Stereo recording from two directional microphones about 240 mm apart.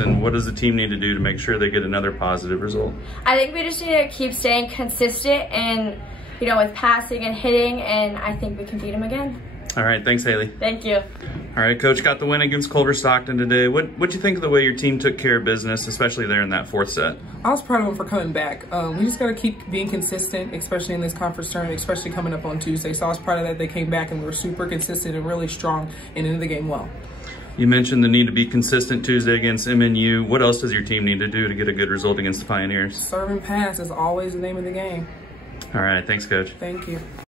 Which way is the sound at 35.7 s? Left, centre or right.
Centre.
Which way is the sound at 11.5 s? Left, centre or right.
Centre.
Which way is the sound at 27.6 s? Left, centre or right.
Centre.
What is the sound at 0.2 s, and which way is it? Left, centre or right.
Speech, left.